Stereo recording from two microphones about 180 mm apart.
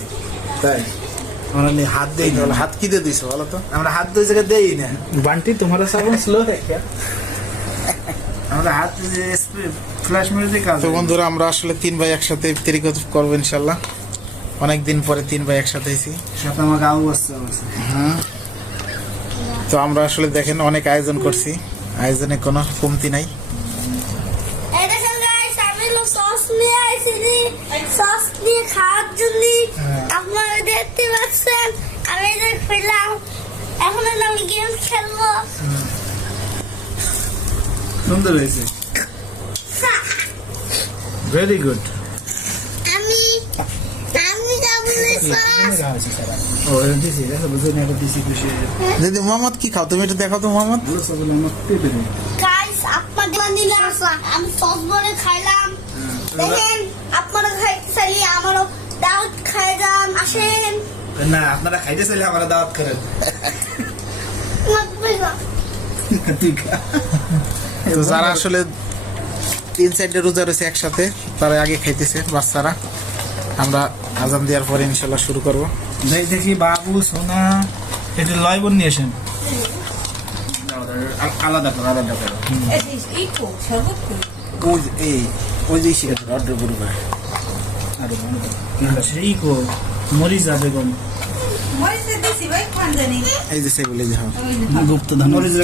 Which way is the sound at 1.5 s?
35° left (ahead or behind).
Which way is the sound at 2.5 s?
Centre (ahead or behind).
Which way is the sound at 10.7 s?
5° right (ahead or behind).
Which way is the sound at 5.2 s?
50° left (ahead or behind).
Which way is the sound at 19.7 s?
5° right (ahead or behind).